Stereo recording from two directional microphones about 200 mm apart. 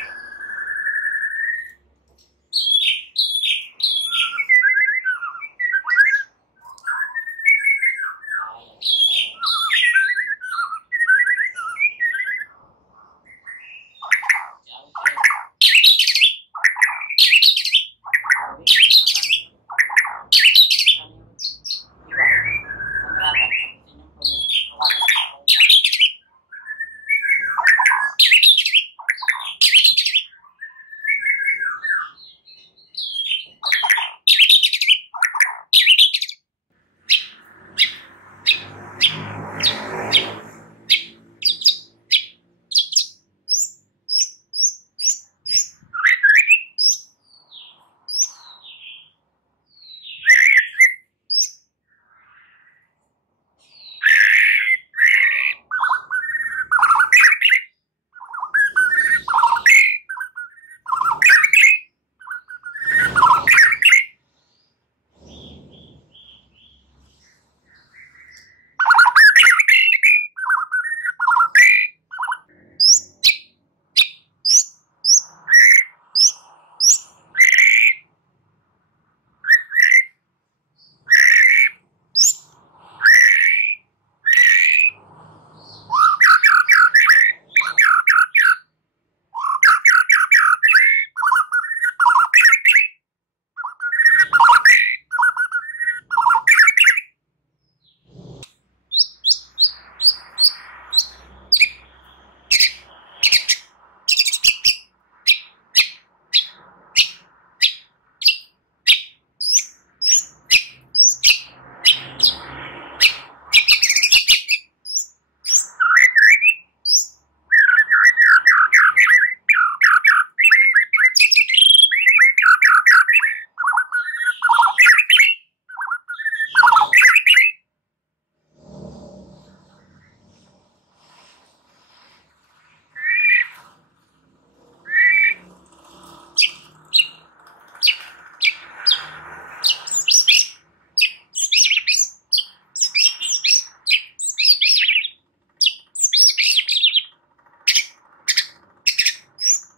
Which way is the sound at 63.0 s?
10° right (ahead or behind).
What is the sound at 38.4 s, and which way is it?
Bird, 10° right (ahead or behind).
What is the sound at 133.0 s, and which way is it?
Squawk, 10° right (ahead or behind).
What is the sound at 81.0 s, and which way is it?
Bird, 15° right (ahead or behind).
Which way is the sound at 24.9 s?
30° left (ahead or behind).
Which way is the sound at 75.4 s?
15° right (ahead or behind).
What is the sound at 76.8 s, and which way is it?
Bird, 15° right (ahead or behind).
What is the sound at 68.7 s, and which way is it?
Bird, 15° right (ahead or behind).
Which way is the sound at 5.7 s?
Centre (ahead or behind).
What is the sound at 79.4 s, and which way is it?
Whistling, 15° right (ahead or behind).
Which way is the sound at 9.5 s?
Centre (ahead or behind).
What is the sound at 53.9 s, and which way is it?
Bird, 5° right (ahead or behind).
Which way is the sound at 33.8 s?
35° left (ahead or behind).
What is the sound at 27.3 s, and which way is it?
Bird, 5° right (ahead or behind).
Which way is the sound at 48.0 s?
10° right (ahead or behind).